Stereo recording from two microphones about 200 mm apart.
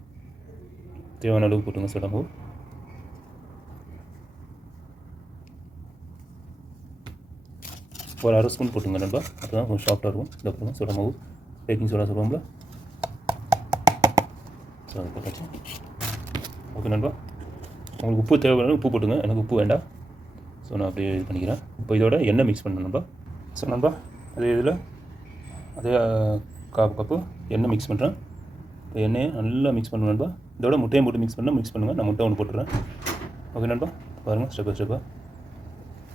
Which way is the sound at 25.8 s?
5° right (ahead or behind).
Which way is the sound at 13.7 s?
20° right (ahead or behind).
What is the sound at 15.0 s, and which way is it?
Speech, 5° left (ahead or behind).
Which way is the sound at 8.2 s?
5° left (ahead or behind).